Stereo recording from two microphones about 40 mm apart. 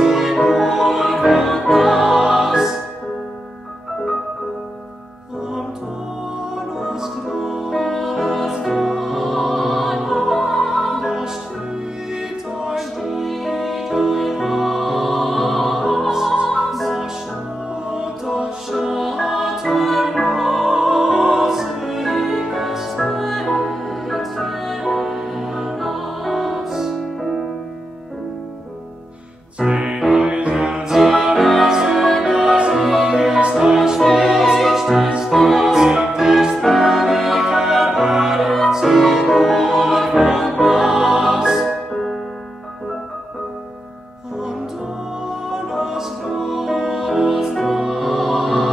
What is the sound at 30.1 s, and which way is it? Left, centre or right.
Music, right.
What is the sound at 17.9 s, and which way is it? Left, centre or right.
Music, centre.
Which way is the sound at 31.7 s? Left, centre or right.
Centre.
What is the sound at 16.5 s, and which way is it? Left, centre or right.
Music, centre.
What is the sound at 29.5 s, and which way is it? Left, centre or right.
Music, centre.